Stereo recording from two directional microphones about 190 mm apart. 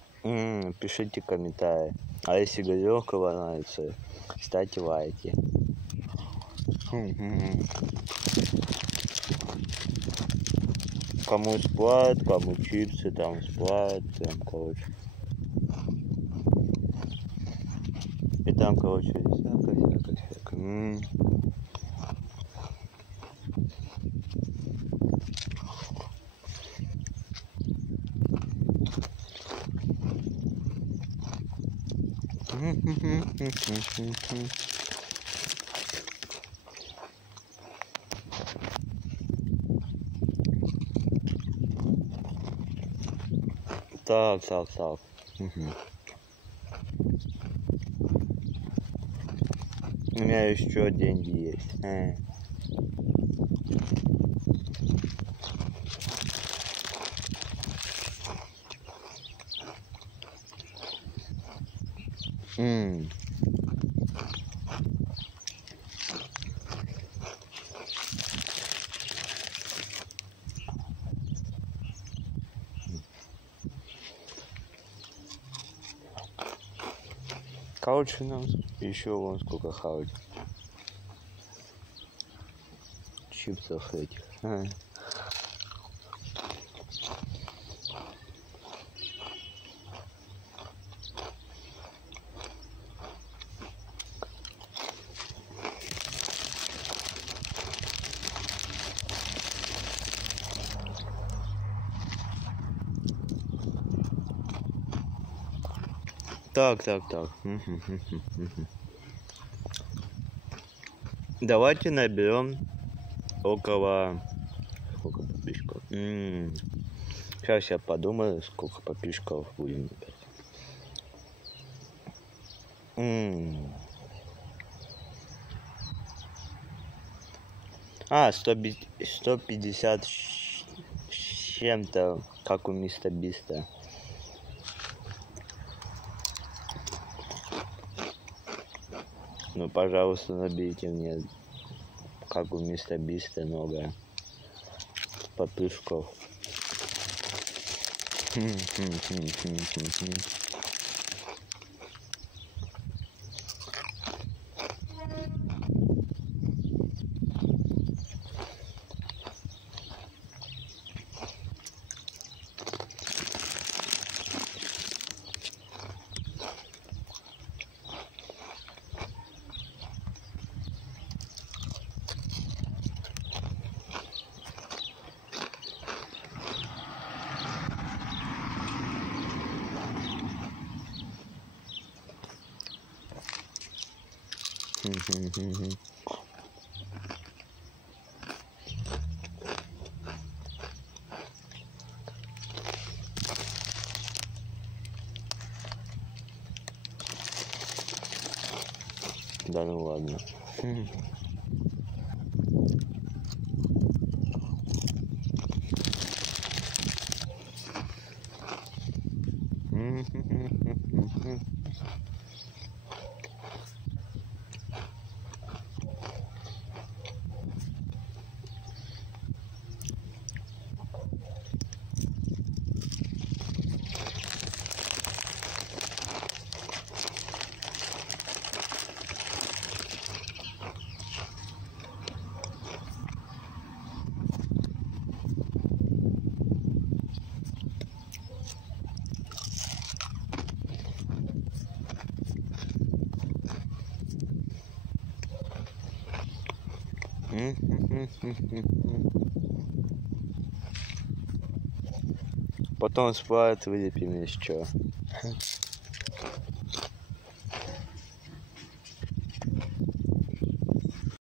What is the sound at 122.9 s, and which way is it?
Speech, 5° right (ahead or behind).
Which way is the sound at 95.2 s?
5° right (ahead or behind).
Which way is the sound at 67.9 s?
5° right (ahead or behind).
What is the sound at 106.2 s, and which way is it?
Speech, 10° right (ahead or behind).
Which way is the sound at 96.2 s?
Centre (ahead or behind).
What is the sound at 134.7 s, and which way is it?
Wild animals, 10° right (ahead or behind).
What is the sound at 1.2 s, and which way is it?
Speech, 10° right (ahead or behind).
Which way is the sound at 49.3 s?
5° right (ahead or behind).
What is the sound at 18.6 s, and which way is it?
Speech, 15° right (ahead or behind).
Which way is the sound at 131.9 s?
10° right (ahead or behind).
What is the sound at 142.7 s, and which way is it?
Speech, centre (ahead or behind).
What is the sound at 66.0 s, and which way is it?
Rowboat, 5° right (ahead or behind).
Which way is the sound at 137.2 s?
5° right (ahead or behind).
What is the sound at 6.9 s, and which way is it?
Speech, 10° right (ahead or behind).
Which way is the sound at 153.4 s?
10° right (ahead or behind).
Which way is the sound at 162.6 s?
15° right (ahead or behind).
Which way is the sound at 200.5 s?
10° right (ahead or behind).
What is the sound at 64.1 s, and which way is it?
Pig, 5° right (ahead or behind).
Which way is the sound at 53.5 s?
5° right (ahead or behind).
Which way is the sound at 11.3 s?
10° right (ahead or behind).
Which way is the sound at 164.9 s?
Centre (ahead or behind).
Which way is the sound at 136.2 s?
20° right (ahead or behind).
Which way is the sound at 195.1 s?
Centre (ahead or behind).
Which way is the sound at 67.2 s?
Centre (ahead or behind).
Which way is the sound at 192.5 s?
5° right (ahead or behind).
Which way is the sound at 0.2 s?
5° right (ahead or behind).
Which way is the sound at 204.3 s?
15° right (ahead or behind).